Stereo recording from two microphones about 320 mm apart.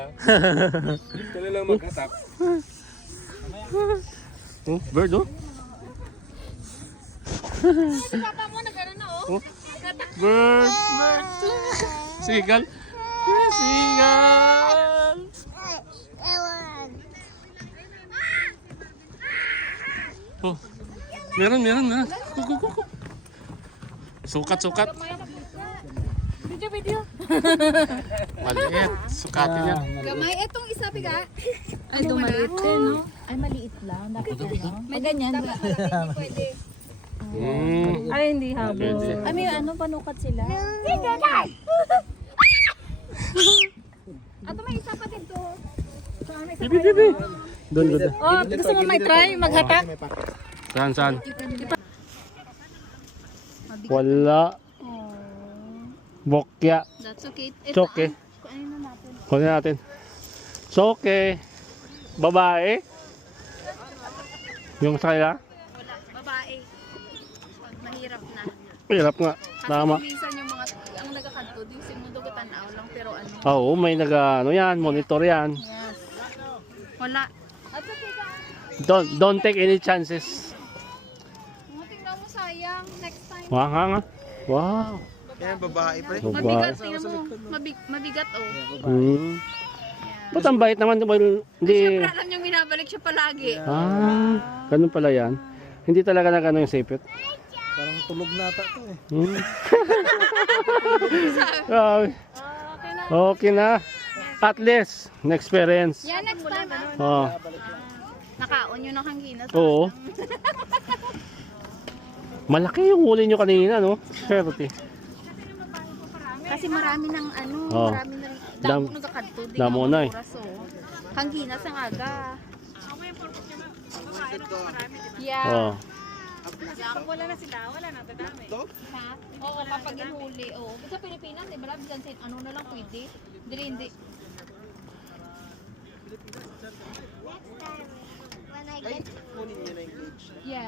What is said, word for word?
Kaya lang magkasak. Oh, bird oh. Si papa mo nagano na oh. Bird, bird. Sigal. Sigal. Oh. Meron, meron, meron. Go, go, go. Sukat, sukat. Video, video. Maliit. Sukatin yan. Gamay. Itong isa, biga. Ay, ito maliit din, no? Ay, maliit lang. Dapat ano? May ganyan. Dapat hindi pwede. Mm. Ay, hindi habol. Ay, may ano, panukat sila. Sige, guys! Ato, may isa pa dito. Bibi, bibi. Doon, doon. Oh, gusto mo may try? Maghatak? Saan, saan? Wala. Bokya. That's okay. Choke. Kunin natin. Choke. Babae. Yung sa kanila? Wala. Babae. Mahirap na. Mahirap nga. Tama. Kasi minsan yung mga ang nagkakadto, di sinundo ko tanaw lang pero ano. Oo, may naga ano yan, monitor yan. Yes. Wala. Don't don't take any chances. Tingnan mo sayang next time. Wow, nga. Wow. Yan babae pre. Mabigat tingnan mo. Mabig mabigat oh. Mm. Ba't ang bait naman? Hindi... Siyempre alam niyong binabalik siya palagi. Ah, ganun pala yan. Hindi talaga na gano'n yung sipit. Parang tulog nata ito eh. Hmm. Okay na. At least, na-experience. Yeah, next time ah. Oh. Nakaon nyo na hangginas. Oo. Malaki yung huli nyo kanina, no? Swerte. Kasi marami ng ano, oh. Marami ng damo nagkakadto. Damo na eh. Hangginas ang aga. Yeah. Oh. Kapag wala na sila, wala na, dadami. Ha? Oo, kapag inhuli. Oo. Sa Pilipinas, eh, marami dyan sin, ano na lang pwede. Hindi, hindi. Next time, when I get... Yeah.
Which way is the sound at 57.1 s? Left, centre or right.
Left.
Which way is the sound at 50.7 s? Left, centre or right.
Centre.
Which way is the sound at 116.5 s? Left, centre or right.
Centre.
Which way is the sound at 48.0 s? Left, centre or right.
Left.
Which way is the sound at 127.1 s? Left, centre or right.
Left.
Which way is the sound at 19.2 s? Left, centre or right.
Left.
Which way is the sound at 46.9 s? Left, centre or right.
Centre.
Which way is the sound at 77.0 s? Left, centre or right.
Left.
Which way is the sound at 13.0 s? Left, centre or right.
Centre.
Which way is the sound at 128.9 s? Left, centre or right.
Left.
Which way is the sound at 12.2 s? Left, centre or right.
Centre.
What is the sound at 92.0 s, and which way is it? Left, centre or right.
Speech, right.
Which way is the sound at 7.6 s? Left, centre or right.
Centre.